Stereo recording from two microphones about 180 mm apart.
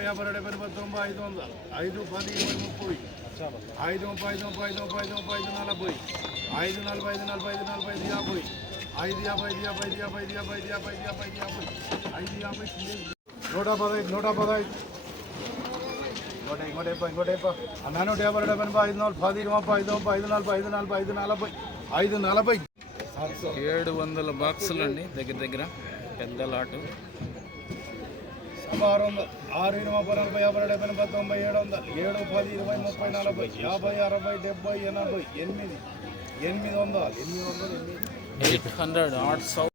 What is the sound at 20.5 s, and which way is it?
Speech, 15° left (ahead or behind).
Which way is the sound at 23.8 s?
45° left (ahead or behind).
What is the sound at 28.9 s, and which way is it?
A man's voice, 45° right (ahead or behind).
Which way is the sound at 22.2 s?
25° left (ahead or behind).